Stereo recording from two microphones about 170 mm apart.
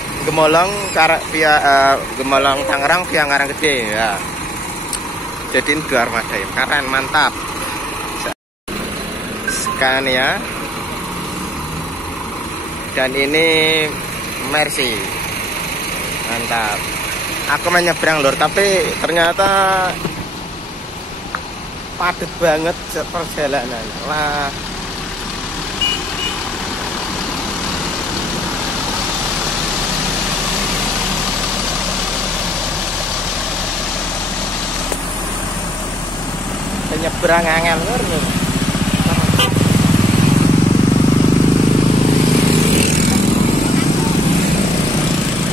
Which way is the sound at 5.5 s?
20° left (ahead or behind).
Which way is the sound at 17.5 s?
10° left (ahead or behind).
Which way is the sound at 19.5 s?
10° right (ahead or behind).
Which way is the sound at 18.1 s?
Centre (ahead or behind).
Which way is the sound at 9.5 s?
15° left (ahead or behind).